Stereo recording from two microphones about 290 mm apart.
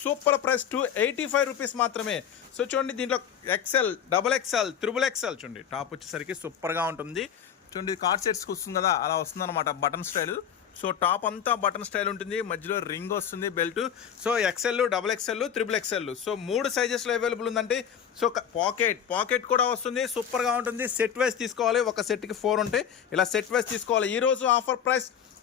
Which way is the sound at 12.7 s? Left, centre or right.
Centre.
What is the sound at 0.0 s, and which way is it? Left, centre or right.
A man's voice, centre.